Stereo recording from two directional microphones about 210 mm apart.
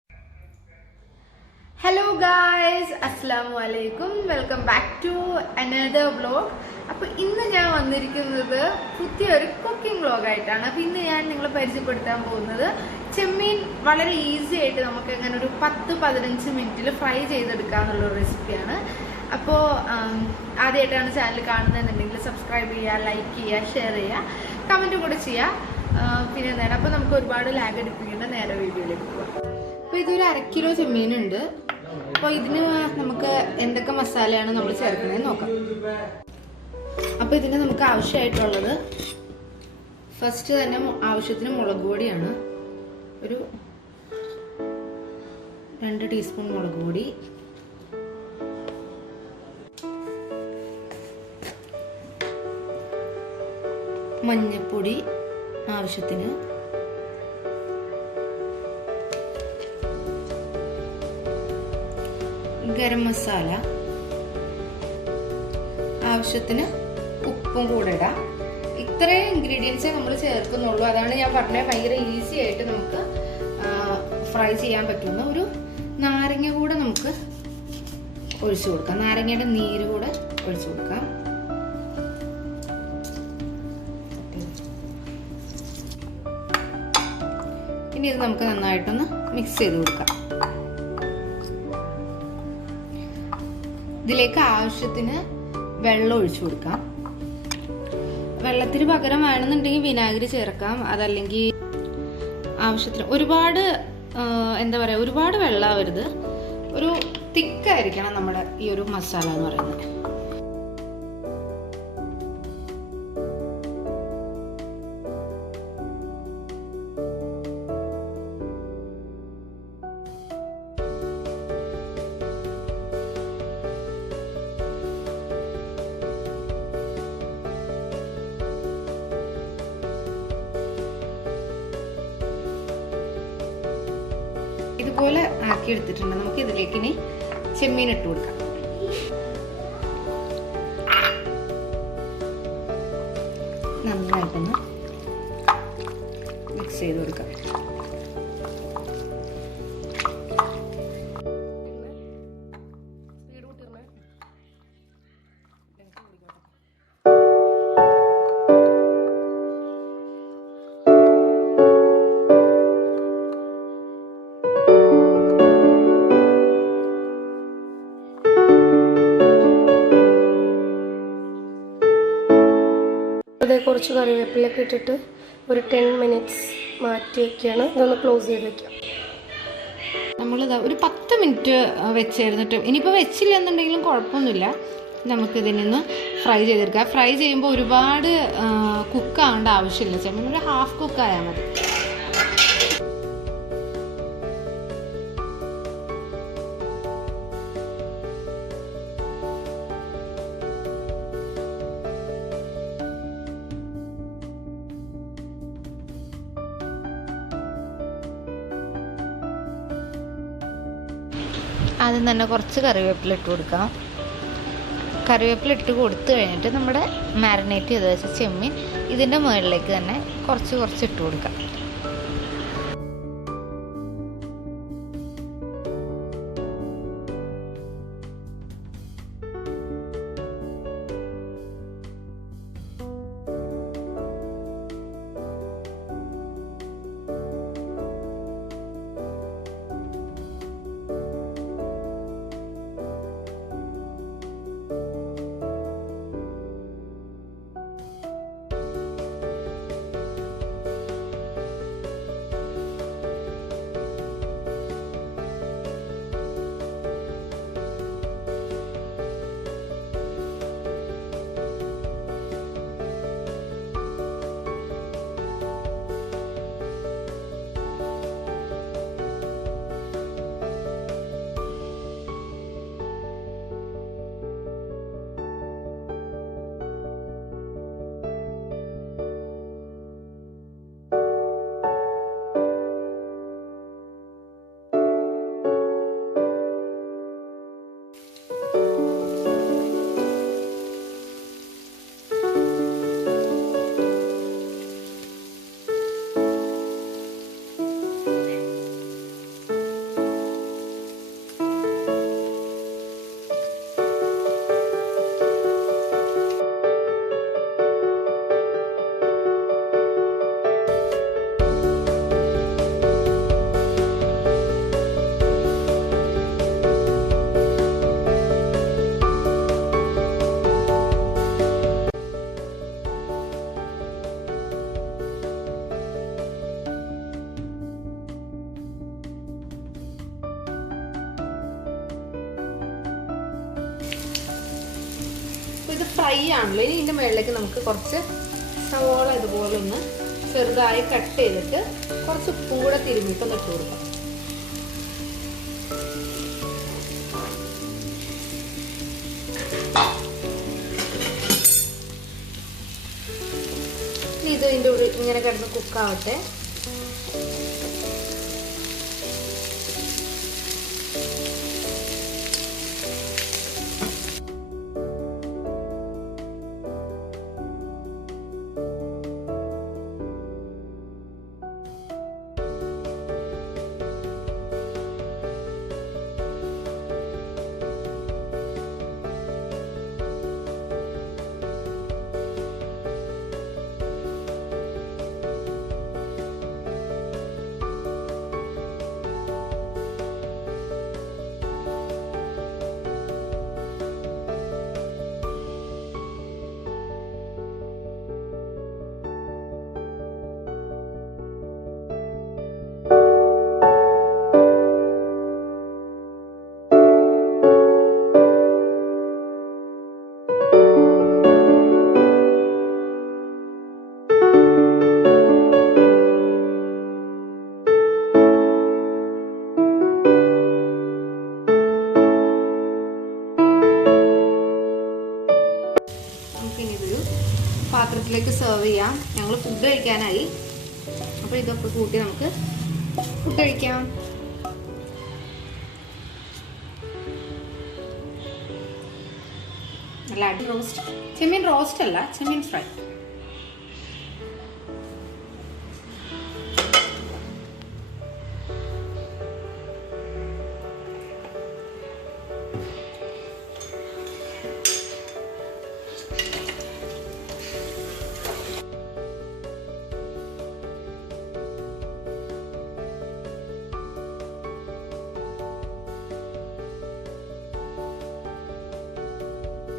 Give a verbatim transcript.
Hello guys, അസ്സലാമു അലൈക്കും. Welcome back to another vlog. അപ്പോൾ ഇന്ന് ഞാൻ വന്നിരിക്കുന്നത് പുതിയൊരു കുക്കിംഗ് വ്ലോഗായിട്ടാണ്. അപ്പോൾ ഇന്ന് ഞാൻ നിങ്ങളെ പരിചയപ്പെടുത്താൻ പോകുന്നത് ചെമ്മീൻ വളരെ ഈസി ആയിട്ട് നമുക്ക് എങ്ങനെ ഒരു പത്ത് പതിനഞ്ച് മിനിറ്റിൽ ഫ്രൈ ചെയ്തെടുക്കാമെന്നുള്ളൊരു റെസിപ്പിയാണ്. അപ്പോൾ ആദ്യമായിട്ടാണ് ചാനൽ കാണുന്നതെന്നുണ്ടെങ്കിൽ സബ്സ്ക്രൈബ് ചെയ്യുക, ലൈക്ക് ചെയ്യുക, ഷെയർ ചെയ്യുക, കമൻറ്റും കൂടെ ചെയ്യുക. പിന്നെ എന്താണ്, അപ്പോൾ നമുക്ക് ഒരുപാട് ലാഗ് അടിപ്പിക്കേണ്ട നേരെ വീഡിയോയിലേക്ക് പോകാം. അപ്പോൾ ഇതൊരു അര കിലോ ചെമ്മീനുണ്ട്. അപ്പോൾ ഇതിന് നമുക്ക് എന്തൊക്കെ മസാലയാണ് നമ്മൾ ചേർക്കണതെന്ന് നോക്കാം. അപ്പോൾ ഇതിന് നമുക്ക് ആവശ്യമായിട്ടുള്ളത് ഫസ്റ്റ് തന്നെ ആവശ്യത്തിന് മുളക് പൊടിയാണ്. ഒരു രണ്ട് ടീസ്പൂൺ മുളക് പൊടി, മഞ്ഞൾപ്പൊടി ആവശ്യത്തിന്, ഗരം മസാല ആവശ്യത്തിന്, ഉപ്പും കൂടെ ഇടാം. ഇത്രയും ഇൻഗ്രീഡിയൻസേ നമ്മൾ ചേർക്കുന്നുള്ളൂ. അതാണ് ഞാൻ പറഞ്ഞത് ഭയങ്കര ഈസി ആയിട്ട് നമുക്ക് ഫ്രൈ ചെയ്യാൻ പറ്റുന്ന. ഒരു നാരങ്ങ കൂടെ നമുക്ക് ഒഴിച്ചു കൊടുക്കാം, നാരങ്ങയുടെ നീര് കൂടെ ഒഴിച്ചു കൊടുക്കാം. ഇനി ഇത് നമുക്ക് നന്നായിട്ടൊന്ന് മിക്സ് ചെയ്ത് കൊടുക്കാം. ഇതിലേക്ക് ആവശ്യത്തിന് വെള്ളം ഒഴിച്ചു കൊടുക്കാം. വെള്ളത്തിന് പകരം വേണമെന്നുണ്ടെങ്കിൽ വിനാഗിരി ചേർക്കാം. അതല്ലെങ്കിൽ ആവശ്യത്തിന്, ഒരുപാട് എന്താ പറയുക, ഒരുപാട് വെള്ളമാവരുത്, ഒരു തിക്കായിരിക്കണം നമ്മുടെ ഈ ഒരു മസാല എന്ന് പറയുന്നത്. ഇതുപോലെ ആക്കി എടുത്തിട്ടുണ്ട്. നമുക്ക് ഇതിലേക്ക് ഇനി ചെമ്മീൻ ഇട്ട് കൊടുക്കാം. നന്നായിട്ടൊന്ന് മിക്സ് ചെയ്ത് കൊടുക്കാം. കുറച്ച് കറിവേപ്പിലൊക്കെ ഇട്ടിട്ട് ഒരു ടെൻ മിനിറ്റ്സ് മാറ്റി വയ്ക്കുകയാണ്. ഇതൊന്ന് ക്ലോസ് ചെയ്ത് വയ്ക്കാം. നമ്മളിതാ ഒരു പത്ത് മിനിറ്റ് വെച്ചിരുന്നിട്ട്, ഇനിയിപ്പോൾ വെച്ചില്ല എന്നുണ്ടെങ്കിലും കുഴപ്പമൊന്നുമില്ല, നമുക്കിതിനൊന്ന് ഫ്രൈ ചെയ്തെടുക്കാം. ഫ്രൈ ചെയ്യുമ്പോൾ ഒരുപാട് കുക്കാവേണ്ട ആവശ്യമില്ല, ചെമ്മീൻ ഒരു ഹാഫ് കുക്കായാൽ മതി. ആദ്യം തന്നെ കുറച്ച് കറിവേപ്പില ഇട്ട് കൊടുക്കാം. കറിവേപ്പില ഇട്ട് കൊടുത്തു കഴിഞ്ഞിട്ട് നമ്മുടെ മാരിനേറ്റ് ചെയ്ത് വെച്ച ചെമ്മീൻ ഇതിൻ്റെ മുകളിലേക്ക് തന്നെ കുറച്ച് കുറച്ച് ഇട്ട് കൊടുക്കാം. ഫ്രൈ ആണല്ലോ. ഇനി ഇതിൻ്റെ മുകളിലേക്ക് നമുക്ക് കുറച്ച് സവോള ഇതുപോലെ ഒന്ന് ചെറുതായി കട്ട് ചെയ്തിട്ട് കുറച്ച് ഉപ്പും കൂടെ തിരുമ്മിട്ടൊന്ന് ഇട്ട് കൊടുക്കാം. ഇനി ഇത് ഇതിൻ്റെ ഉള്ളിൽ ഇങ്ങനെ കിടന്ന് കുക്കാവട്ടെ. പാത്രത്തിലേക്ക് സെർവ് ചെയ്യാം. ഞങ്ങൾ ഫുഡ് കഴിക്കാനായി. അപ്പോൾ ഇതൊക്കെ കൂട്ടി നമുക്ക് ഫുഡ് കഴിക്കാം. നല്ല അടി റോസ്റ്റ്, ചെമ്മീൻ റോസ്റ്റ് അല്ല, ചെമ്മീൻ ഫ്രൈ.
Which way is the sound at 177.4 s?
5° right (ahead or behind).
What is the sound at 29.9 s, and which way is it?
A woman's voice, 25° left (ahead or behind).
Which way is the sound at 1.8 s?
10° left (ahead or behind).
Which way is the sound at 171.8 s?
90° right.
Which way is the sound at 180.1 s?
25° right (ahead or behind).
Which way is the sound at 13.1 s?
10° left (ahead or behind).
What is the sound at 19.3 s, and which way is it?
A woman's voice, 10° left (ahead or behind).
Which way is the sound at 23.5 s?
5° left (ahead or behind).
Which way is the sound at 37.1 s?
35° left (ahead or behind).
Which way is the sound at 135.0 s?
30° left (ahead or behind).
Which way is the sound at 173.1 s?
10° right (ahead or behind).